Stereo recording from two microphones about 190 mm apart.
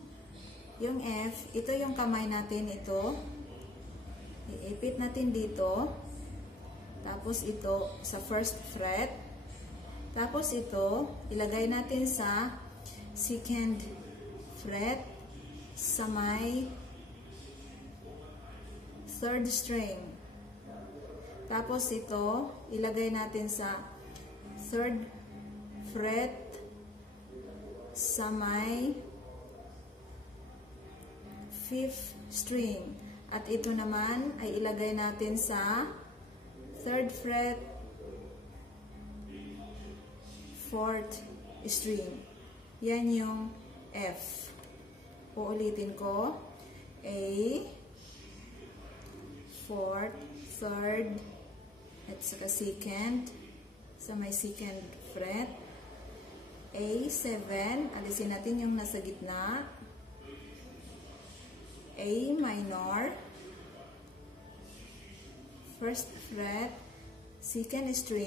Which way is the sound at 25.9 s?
40° left (ahead or behind).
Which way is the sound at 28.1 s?
40° left (ahead or behind).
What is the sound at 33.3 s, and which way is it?
A woman's voice, 35° left (ahead or behind).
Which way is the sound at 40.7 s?
30° left (ahead or behind).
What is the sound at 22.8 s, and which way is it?
A woman's voice, 35° left (ahead or behind).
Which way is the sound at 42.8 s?
40° left (ahead or behind).